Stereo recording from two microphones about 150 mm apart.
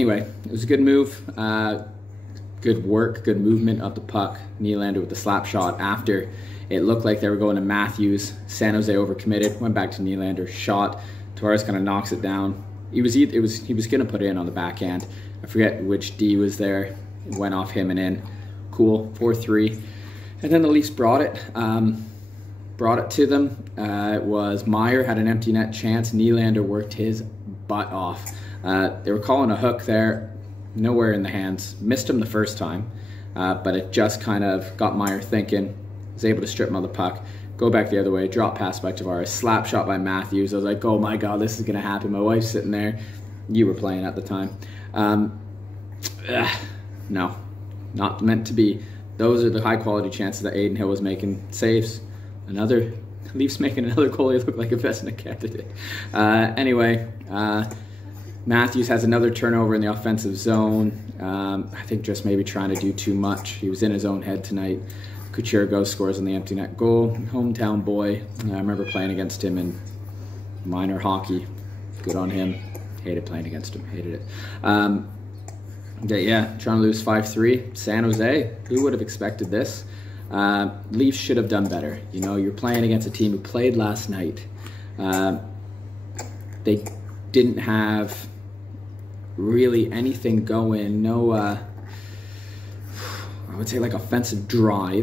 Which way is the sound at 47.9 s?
5° right (ahead or behind).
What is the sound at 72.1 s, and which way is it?
Speech, 5° right (ahead or behind).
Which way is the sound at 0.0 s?
5° right (ahead or behind).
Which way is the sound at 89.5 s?
5° right (ahead or behind).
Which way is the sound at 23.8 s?
5° right (ahead or behind).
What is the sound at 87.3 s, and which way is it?
Speech, 5° right (ahead or behind).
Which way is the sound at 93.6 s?
10° right (ahead or behind).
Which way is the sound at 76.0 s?
5° right (ahead or behind).